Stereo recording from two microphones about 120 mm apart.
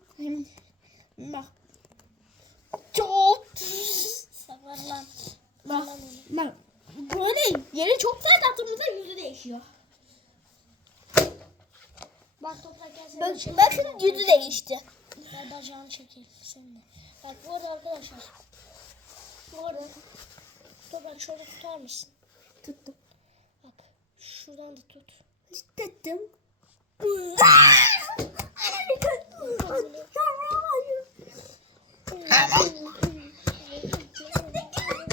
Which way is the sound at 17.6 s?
45° right (ahead or behind).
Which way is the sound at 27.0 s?
50° right (ahead or behind).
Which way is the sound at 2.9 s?
30° right (ahead or behind).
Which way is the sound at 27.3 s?
30° right (ahead or behind).